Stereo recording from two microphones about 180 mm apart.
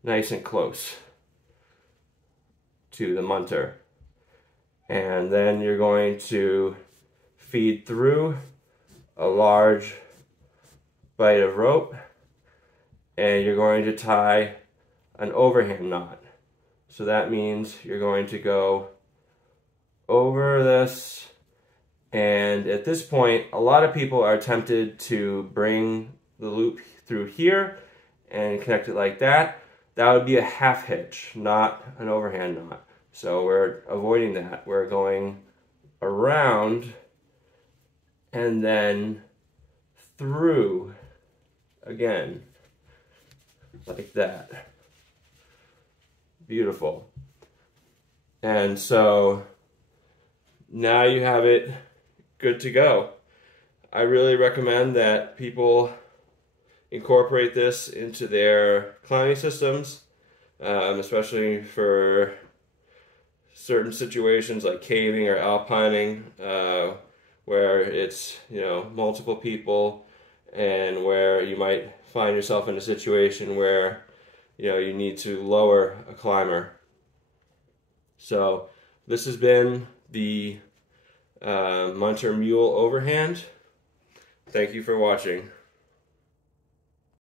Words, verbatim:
nice and close to the munter. And then you're going to feed through a large bite of rope, and you're going to tie an overhand knot. So that means you're going to go over this, and at this point a lot of people are tempted to bring the loop through here and connect it like that. That would be a half hitch, not an overhand knot. So we're avoiding that. We're going around and then through again, like that. Beautiful. And so now you have it good to go. I really recommend that people incorporate this into their climbing systems, um, especially for certain situations like caving or alpining, uh, where it's, you know, multiple people, and where you might find yourself in a situation where, you know, you need to lower a climber. So this has been the uh, Munter Mule Overhand. Thank you for watching.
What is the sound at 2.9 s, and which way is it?
Speech, 10° left (ahead or behind).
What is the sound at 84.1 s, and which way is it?
Speech, 50° left (ahead or behind).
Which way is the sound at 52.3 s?
50° left (ahead or behind).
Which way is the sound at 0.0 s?
10° left (ahead or behind).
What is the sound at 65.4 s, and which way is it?
Mantra, 40° left (ahead or behind).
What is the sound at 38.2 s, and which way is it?
Speech, 10° left (ahead or behind).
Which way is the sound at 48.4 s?
20° left (ahead or behind).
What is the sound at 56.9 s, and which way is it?
Speech, 40° left (ahead or behind).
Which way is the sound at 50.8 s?
40° left (ahead or behind).